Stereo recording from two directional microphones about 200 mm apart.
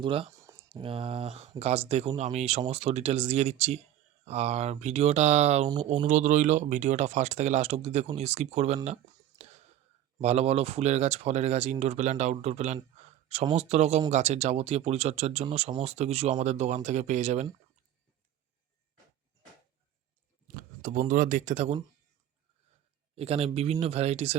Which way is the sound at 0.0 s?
25° right (ahead or behind).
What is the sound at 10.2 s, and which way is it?
Speech, 30° right (ahead or behind).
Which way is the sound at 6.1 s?
35° right (ahead or behind).